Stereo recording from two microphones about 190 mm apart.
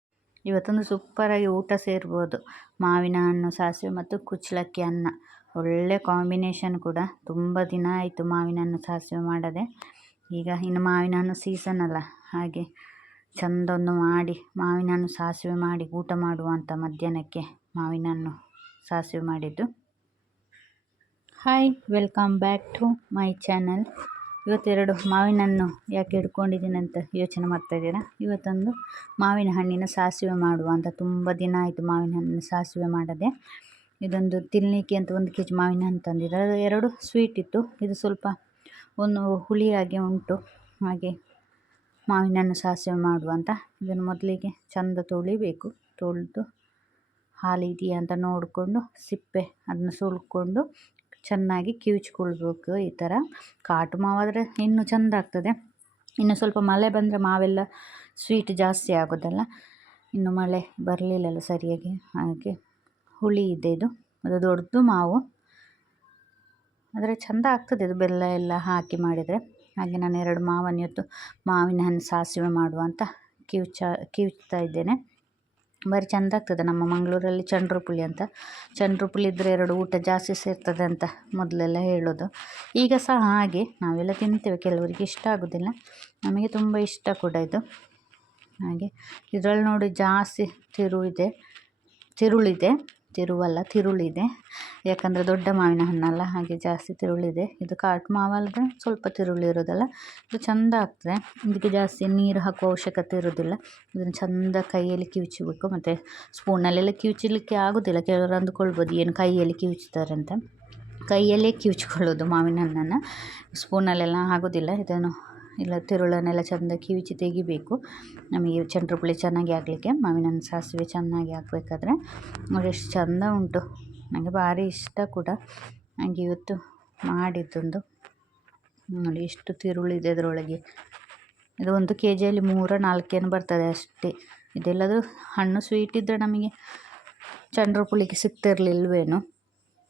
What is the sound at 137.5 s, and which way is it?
Speech, 10° right (ahead or behind).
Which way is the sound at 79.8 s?
20° left (ahead or behind).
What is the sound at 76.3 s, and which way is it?
Speech, centre (ahead or behind).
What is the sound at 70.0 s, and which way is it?
Speech, centre (ahead or behind).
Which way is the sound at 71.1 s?
20° left (ahead or behind).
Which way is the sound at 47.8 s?
10° right (ahead or behind).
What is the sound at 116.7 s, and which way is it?
Speech, centre (ahead or behind).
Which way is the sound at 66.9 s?
Centre (ahead or behind).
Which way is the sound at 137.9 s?
20° right (ahead or behind).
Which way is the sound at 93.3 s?
5° right (ahead or behind).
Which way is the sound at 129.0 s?
5° right (ahead or behind).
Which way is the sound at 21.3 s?
15° right (ahead or behind).